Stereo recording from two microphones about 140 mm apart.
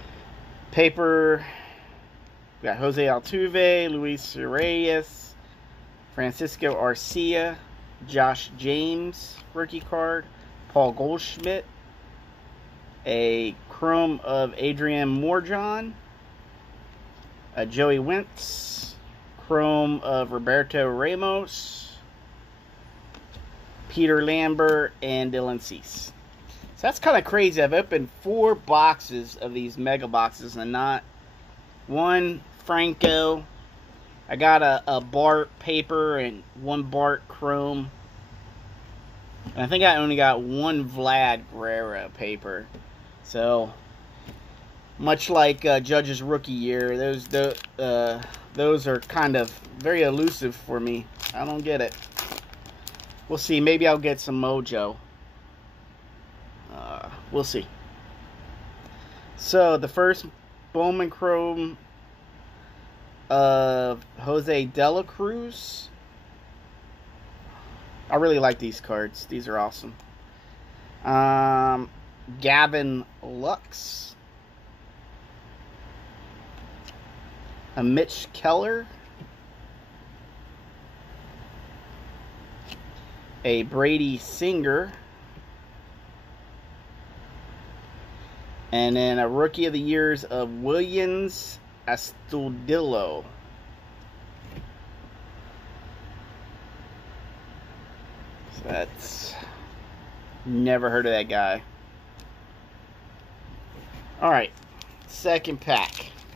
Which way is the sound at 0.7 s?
5° left (ahead or behind).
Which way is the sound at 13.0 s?
Centre (ahead or behind).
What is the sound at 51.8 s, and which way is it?
Crumpling, 15° left (ahead or behind).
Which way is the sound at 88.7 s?
Centre (ahead or behind).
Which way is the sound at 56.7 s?
5° left (ahead or behind).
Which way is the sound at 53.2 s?
Centre (ahead or behind).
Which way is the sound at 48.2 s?
10° left (ahead or behind).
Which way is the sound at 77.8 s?
Centre (ahead or behind).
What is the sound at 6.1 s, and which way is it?
Speech, centre (ahead or behind).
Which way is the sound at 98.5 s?
Centre (ahead or behind).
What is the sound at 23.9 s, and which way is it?
Speech, centre (ahead or behind).